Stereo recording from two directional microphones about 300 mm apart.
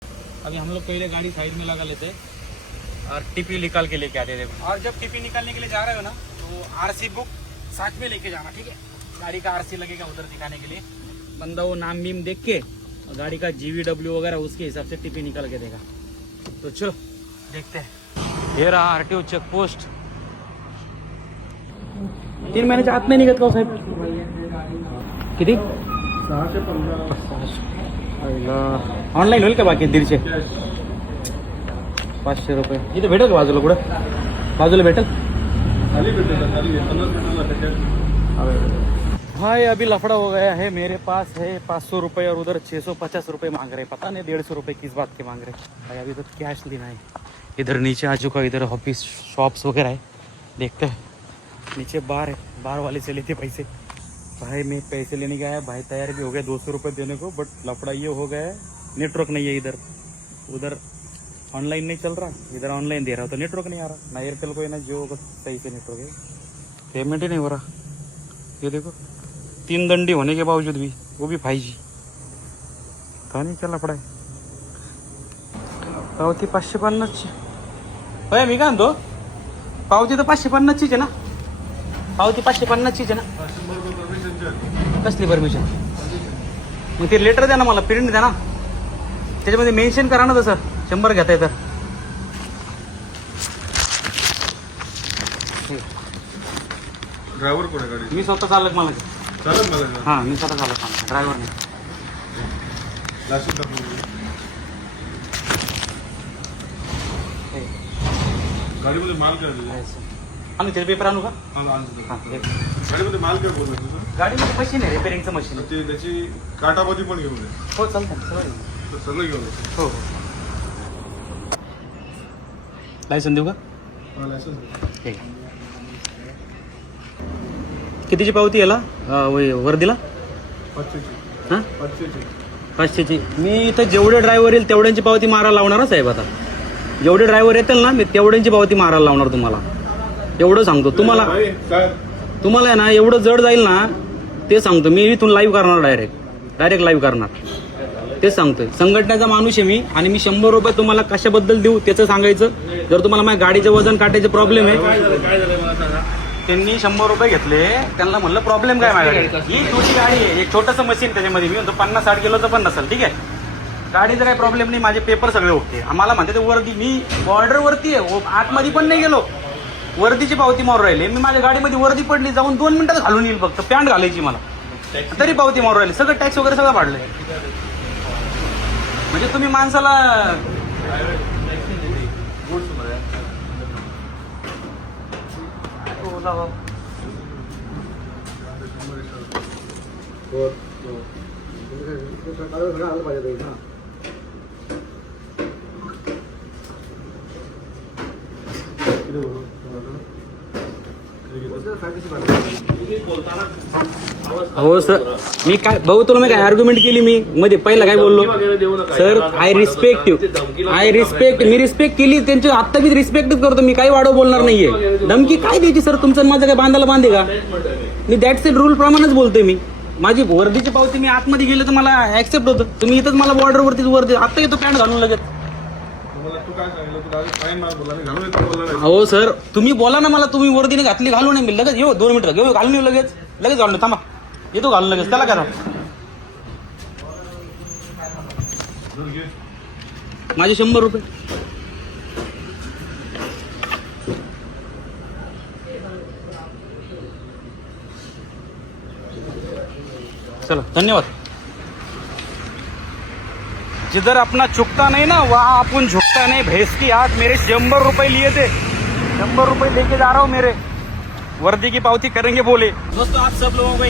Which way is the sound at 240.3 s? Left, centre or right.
Centre.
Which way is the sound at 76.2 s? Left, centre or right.
Centre.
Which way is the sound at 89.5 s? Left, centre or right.
Centre.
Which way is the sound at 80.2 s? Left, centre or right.
Centre.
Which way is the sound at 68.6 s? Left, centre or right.
Centre.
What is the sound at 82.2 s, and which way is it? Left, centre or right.
A man's voice, centre.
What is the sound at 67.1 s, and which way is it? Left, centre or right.
Speech, centre.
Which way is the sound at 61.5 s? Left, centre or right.
Centre.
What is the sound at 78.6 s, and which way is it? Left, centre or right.
Speech, centre.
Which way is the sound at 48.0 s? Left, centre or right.
Centre.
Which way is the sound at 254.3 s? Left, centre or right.
Centre.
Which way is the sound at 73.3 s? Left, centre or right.
Centre.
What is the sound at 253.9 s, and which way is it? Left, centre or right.
Speech, centre.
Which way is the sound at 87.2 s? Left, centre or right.
Centre.